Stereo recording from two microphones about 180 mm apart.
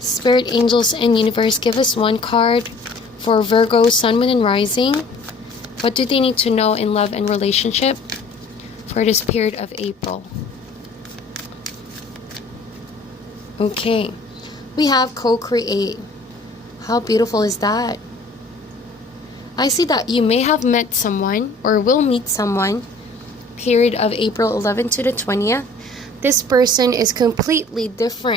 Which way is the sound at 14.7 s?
20° left (ahead or behind).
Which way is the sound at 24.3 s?
15° left (ahead or behind).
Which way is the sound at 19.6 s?
20° left (ahead or behind).